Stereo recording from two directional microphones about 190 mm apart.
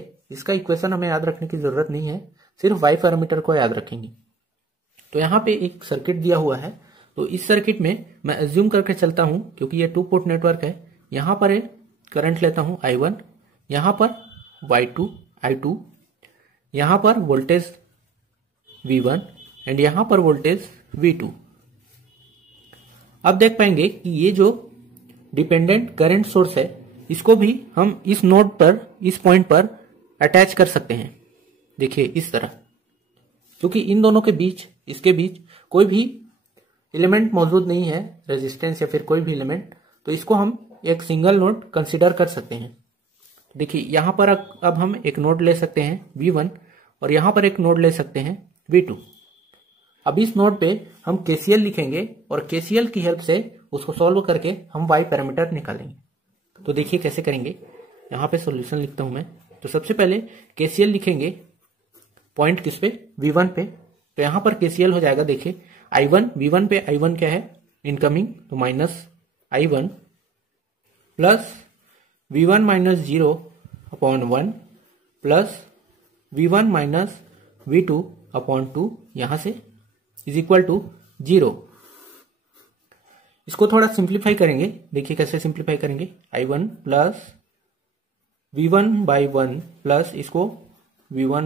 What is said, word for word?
इसका इक्वेशन हमें याद रखने की जरूरत नहीं है, सिर्फ वाई पैरामीटर को याद रखेंगे। तो यहाँ पे एक सर्किट दिया हुआ है, तो इस सर्किट में मैं एज्यूम करके चलता हूं, क्योंकि ये टू पोर्ट नेटवर्क है, यहाँ पर करंट लेता हूं आई वन, यहाँ पर वाई टू आई टू, यहाँ पर वोल्टेज वी वन एंड यहाँ पर वोल्टेज वी टू। अब देख पाएंगे कि ये जो डिपेंडेंट करंट सोर्स है इसको भी हम इस नोड पर, इस पॉइंट पर अटैच कर सकते हैं। देखिए इस तरह, क्योंकि इन दोनों के बीच, इसके बीच कोई भी एलिमेंट मौजूद नहीं है, रेजिस्टेंस या फिर कोई भी एलिमेंट, तो इसको हम एक सिंगल नोड कंसिडर कर सकते हैं। देखिए यहां पर अब हम एक नोड ले सकते हैं वी वन और यहां पर एक नोड ले सकते हैं वी टू। अब इस नोड पे हम केसीएल लिखेंगे और केसीएल की हेल्प से उसको सॉल्व करके हम वाई पैरामीटर निकालेंगे। तो देखिए कैसे करेंगे, यहाँ पे सॉल्यूशन लिखता हूं मैं। तो सबसे पहले केसीएल लिखेंगे पॉइंट किस पे, वी वन पे। तो यहाँ पर केसीएल हो जाएगा, देखिए आई वन, वी वन पे आई वन क्या है, इनकमिंग, तो minus I one plus we one minus zero upon one plus we one minus we two upon two, यहां से इज इक्वल टू जीरो। इसको थोड़ा सिंप्लीफाई करेंगे, देखिए कैसे सिंप्लीफाई करेंगे, I one plus we one by one plus इसको we one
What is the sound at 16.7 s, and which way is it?
Speech, 50° right (ahead or behind).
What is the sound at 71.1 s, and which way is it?
Speech, 40° right (ahead or behind).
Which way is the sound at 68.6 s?
50° right (ahead or behind).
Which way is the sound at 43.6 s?
45° right (ahead or behind).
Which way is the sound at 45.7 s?
50° right (ahead or behind).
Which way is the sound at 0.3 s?
15° right (ahead or behind).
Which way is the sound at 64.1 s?
45° right (ahead or behind).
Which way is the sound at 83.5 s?
25° right (ahead or behind).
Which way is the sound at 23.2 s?
45° right (ahead or behind).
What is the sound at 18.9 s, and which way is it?
Speech, 50° right (ahead or behind).